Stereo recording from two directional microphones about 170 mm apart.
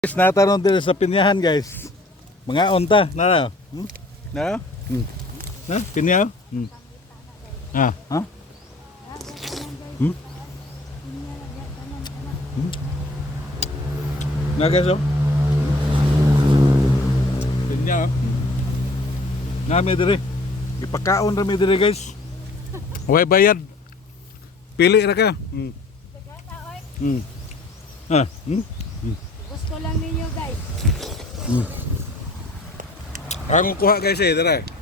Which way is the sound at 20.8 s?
20° left (ahead or behind).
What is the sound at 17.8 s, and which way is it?
Vehicle, 50° left (ahead or behind).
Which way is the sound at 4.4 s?
5° left (ahead or behind).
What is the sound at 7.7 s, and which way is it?
Speech, 50° left (ahead or behind).